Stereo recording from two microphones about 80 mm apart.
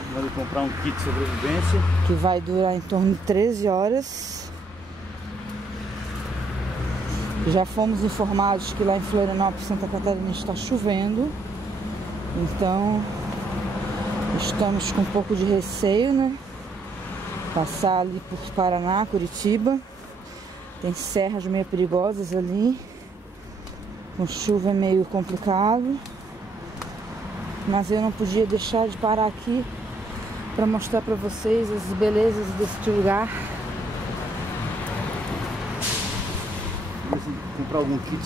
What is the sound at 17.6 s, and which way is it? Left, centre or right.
Speech, right.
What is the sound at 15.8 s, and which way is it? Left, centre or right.
Speech, right.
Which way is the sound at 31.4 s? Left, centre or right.
Centre.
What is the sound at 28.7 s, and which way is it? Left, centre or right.
Speech, right.